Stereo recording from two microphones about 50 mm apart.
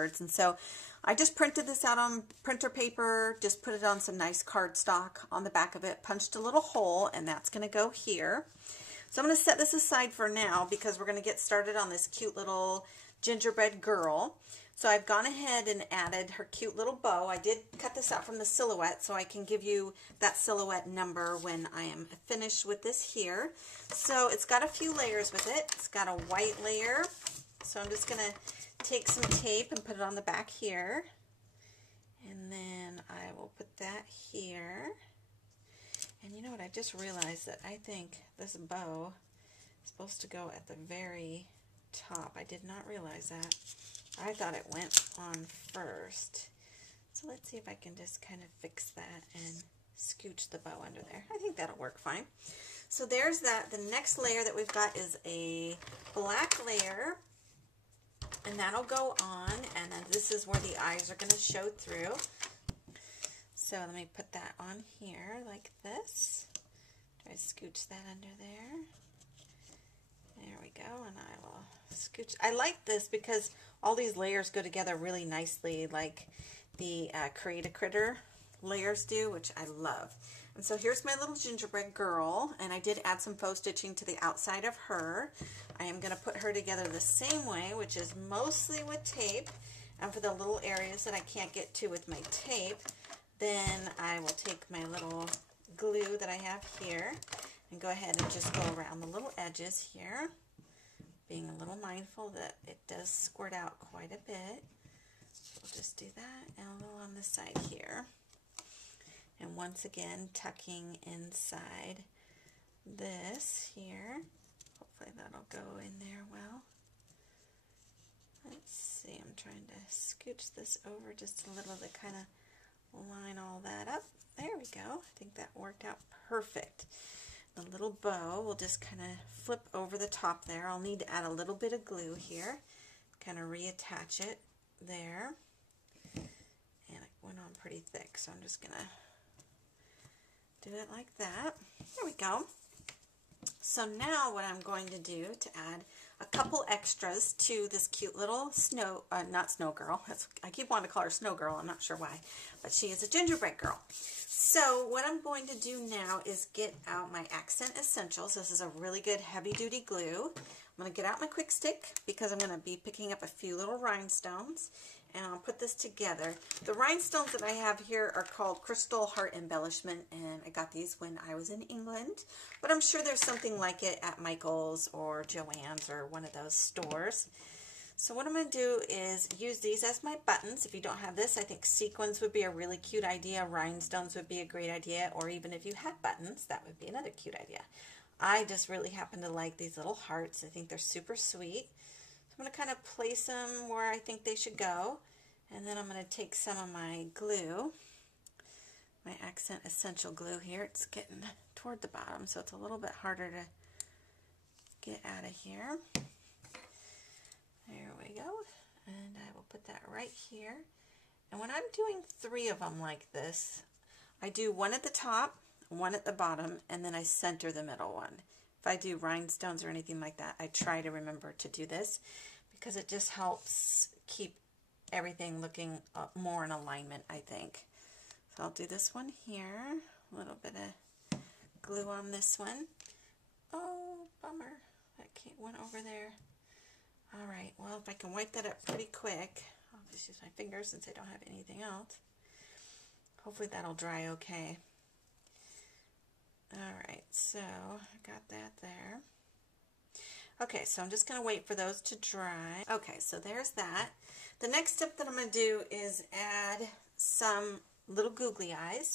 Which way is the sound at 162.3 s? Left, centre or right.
Left.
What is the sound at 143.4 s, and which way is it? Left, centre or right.
Speech, left.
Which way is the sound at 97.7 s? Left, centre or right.
Left.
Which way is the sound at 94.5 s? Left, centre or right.
Centre.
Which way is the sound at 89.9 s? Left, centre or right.
Left.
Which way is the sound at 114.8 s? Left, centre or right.
Left.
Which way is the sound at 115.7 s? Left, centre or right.
Left.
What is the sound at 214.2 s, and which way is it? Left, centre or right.
Speech, left.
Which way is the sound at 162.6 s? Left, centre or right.
Left.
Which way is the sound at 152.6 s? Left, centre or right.
Left.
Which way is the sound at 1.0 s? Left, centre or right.
Left.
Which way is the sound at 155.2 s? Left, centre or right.
Left.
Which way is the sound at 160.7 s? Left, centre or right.
Left.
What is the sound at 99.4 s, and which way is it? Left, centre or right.
Speech, left.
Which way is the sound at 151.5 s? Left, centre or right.
Left.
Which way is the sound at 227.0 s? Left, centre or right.
Left.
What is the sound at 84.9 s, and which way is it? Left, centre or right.
Speech, left.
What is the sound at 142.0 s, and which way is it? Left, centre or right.
Zipper, left.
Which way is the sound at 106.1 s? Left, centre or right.
Left.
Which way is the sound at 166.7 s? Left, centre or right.
Left.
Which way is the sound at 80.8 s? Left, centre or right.
Left.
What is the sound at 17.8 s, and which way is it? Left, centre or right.
Speech, left.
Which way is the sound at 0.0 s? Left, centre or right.
Left.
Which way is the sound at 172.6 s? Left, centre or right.
Left.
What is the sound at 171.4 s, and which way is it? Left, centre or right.
A woman's voice, left.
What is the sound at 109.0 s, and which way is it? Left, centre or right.
Speech, left.